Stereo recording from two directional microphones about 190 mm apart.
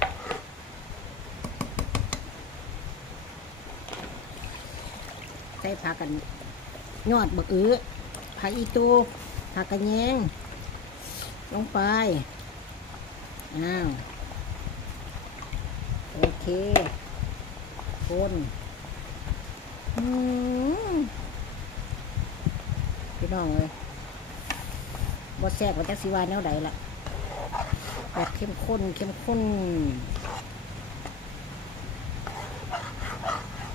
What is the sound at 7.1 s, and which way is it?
Speech, 55° left (ahead or behind).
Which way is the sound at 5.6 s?
55° left (ahead or behind).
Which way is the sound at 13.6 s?
55° left (ahead or behind).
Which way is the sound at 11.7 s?
55° left (ahead or behind).